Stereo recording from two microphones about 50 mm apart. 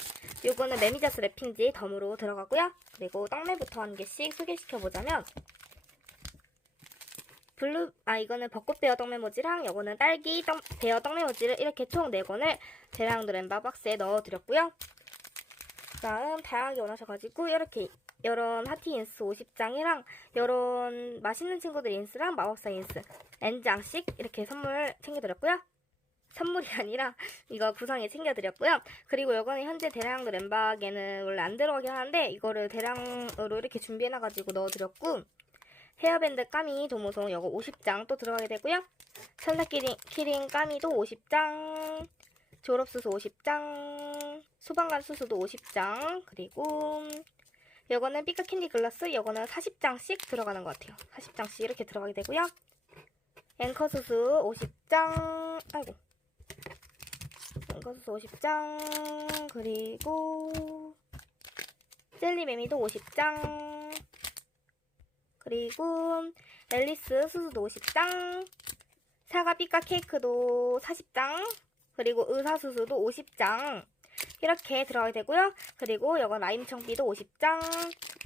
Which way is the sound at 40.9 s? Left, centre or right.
Centre.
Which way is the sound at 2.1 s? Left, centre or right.
Left.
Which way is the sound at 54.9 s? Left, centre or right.
Left.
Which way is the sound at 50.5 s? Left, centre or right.
Centre.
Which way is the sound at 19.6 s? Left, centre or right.
Left.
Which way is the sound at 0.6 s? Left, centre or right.
Left.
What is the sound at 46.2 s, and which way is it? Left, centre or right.
Speech, left.